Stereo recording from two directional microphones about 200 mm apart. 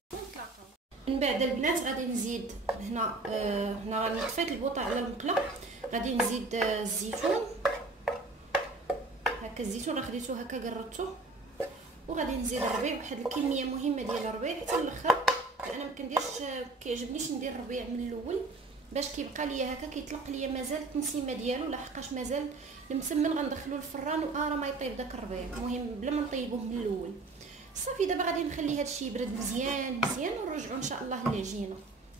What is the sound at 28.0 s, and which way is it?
A woman's voice, 35° right (ahead or behind).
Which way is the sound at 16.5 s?
35° right (ahead or behind).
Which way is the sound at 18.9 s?
35° right (ahead or behind).